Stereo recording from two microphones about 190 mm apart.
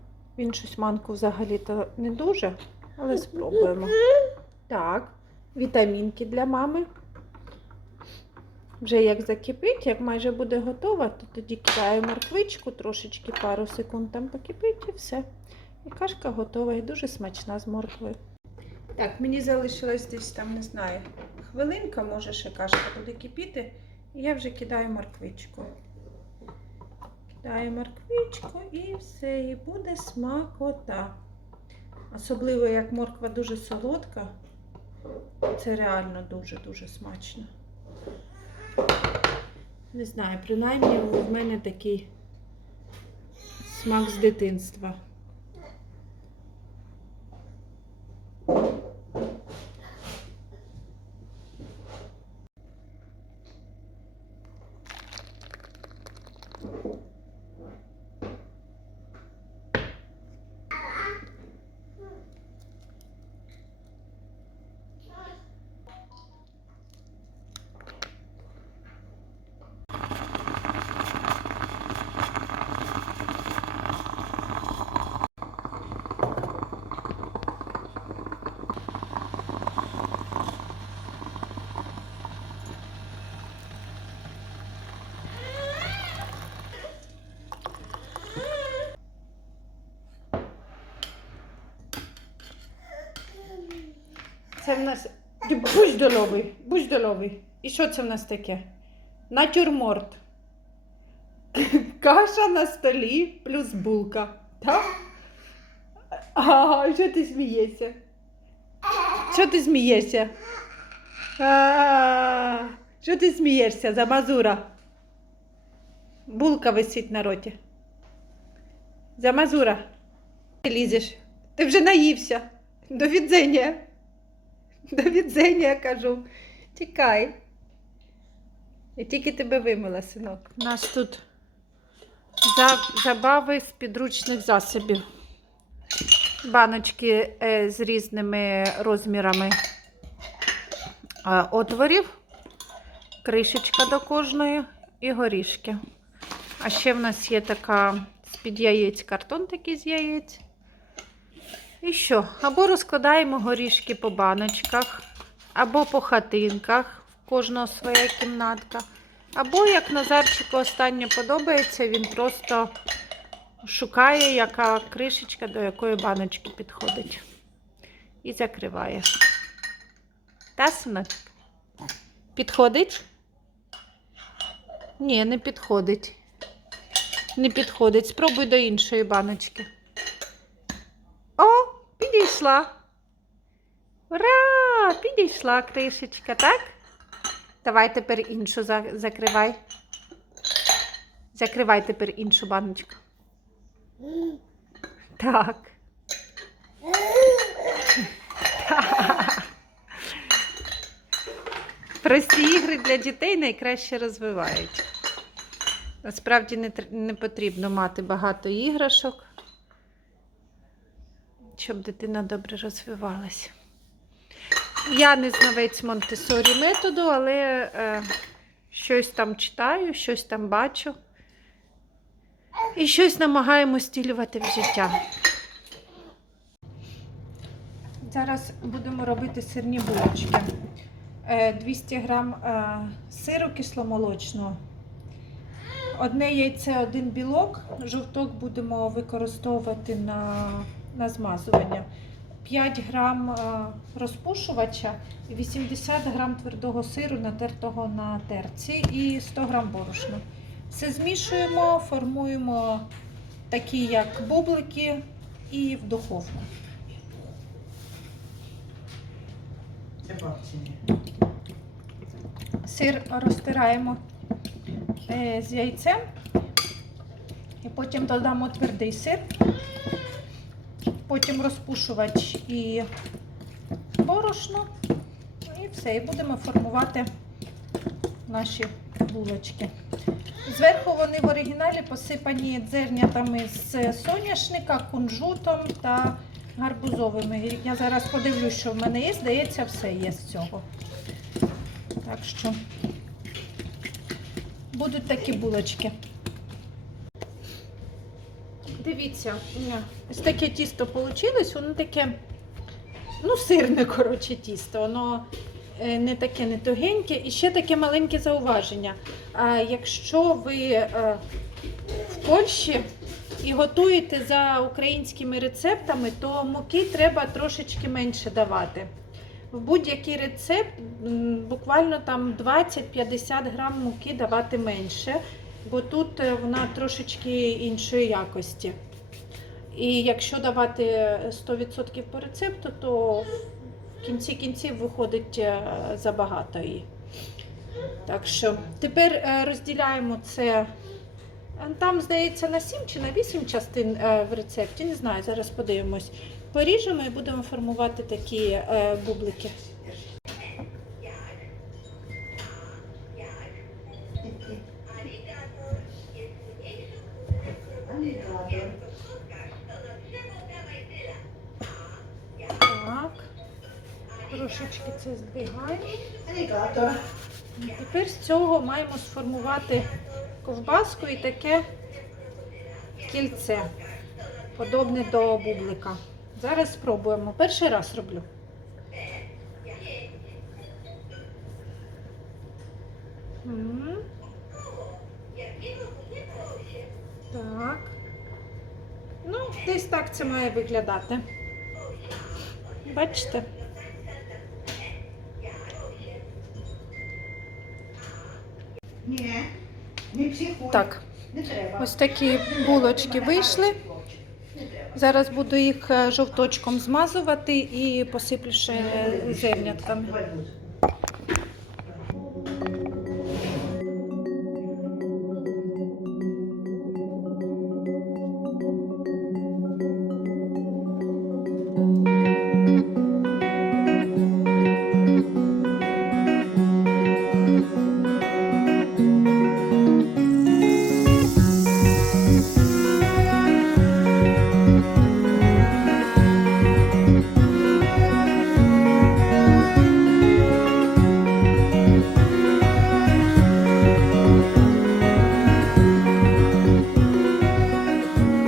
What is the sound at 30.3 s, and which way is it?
A woman's voice, 35° left (ahead or behind).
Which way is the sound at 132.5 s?
5° right (ahead or behind).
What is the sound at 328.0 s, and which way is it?
A woman's voice, 20° left (ahead or behind).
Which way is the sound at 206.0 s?
5° right (ahead or behind).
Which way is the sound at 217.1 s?
10° right (ahead or behind).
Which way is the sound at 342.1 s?
15° left (ahead or behind).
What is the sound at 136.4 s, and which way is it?
A woman's voice, 10° right (ahead or behind).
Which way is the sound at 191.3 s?
15° right (ahead or behind).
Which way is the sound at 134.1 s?
25° right (ahead or behind).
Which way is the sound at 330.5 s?
25° left (ahead or behind).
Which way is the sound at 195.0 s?
10° right (ahead or behind).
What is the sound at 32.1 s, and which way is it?
A woman's voice, 30° left (ahead or behind).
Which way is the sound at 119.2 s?
15° right (ahead or behind).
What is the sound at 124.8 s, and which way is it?
A woman's voice, centre (ahead or behind).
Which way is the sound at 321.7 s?
20° left (ahead or behind).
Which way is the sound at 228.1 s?
15° left (ahead or behind).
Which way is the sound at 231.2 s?
30° left (ahead or behind).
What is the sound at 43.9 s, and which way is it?
Speech, 45° left (ahead or behind).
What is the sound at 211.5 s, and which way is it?
Speech, 5° right (ahead or behind).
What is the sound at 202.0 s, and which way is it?
Cutlery, 5° right (ahead or behind).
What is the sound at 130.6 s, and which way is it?
Speech, 25° right (ahead or behind).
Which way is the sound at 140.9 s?
15° right (ahead or behind).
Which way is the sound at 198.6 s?
10° right (ahead or behind).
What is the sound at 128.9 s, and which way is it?
A woman's voice, 10° right (ahead or behind).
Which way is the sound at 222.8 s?
5° right (ahead or behind).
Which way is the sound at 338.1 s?
20° left (ahead or behind).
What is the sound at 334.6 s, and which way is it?
A woman's voice, 20° left (ahead or behind).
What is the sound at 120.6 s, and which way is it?
A woman's voice, centre (ahead or behind).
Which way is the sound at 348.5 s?
25° left (ahead or behind).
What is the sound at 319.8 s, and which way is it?
A woman's voice, 20° left (ahead or behind).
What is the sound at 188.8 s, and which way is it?
Speech, 10° right (ahead or behind).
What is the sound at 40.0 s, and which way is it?
Speech, 40° left (ahead or behind).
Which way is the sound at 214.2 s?
5° right (ahead or behind).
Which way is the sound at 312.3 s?
20° left (ahead or behind).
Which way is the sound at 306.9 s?
20° left (ahead or behind).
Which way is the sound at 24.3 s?
35° left (ahead or behind).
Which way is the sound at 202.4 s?
5° right (ahead or behind).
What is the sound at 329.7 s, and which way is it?
A woman's voice, 25° left (ahead or behind).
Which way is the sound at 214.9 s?
5° right (ahead or behind).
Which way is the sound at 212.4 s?
5° right (ahead or behind).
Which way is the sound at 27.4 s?
35° left (ahead or behind).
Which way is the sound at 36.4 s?
30° left (ahead or behind).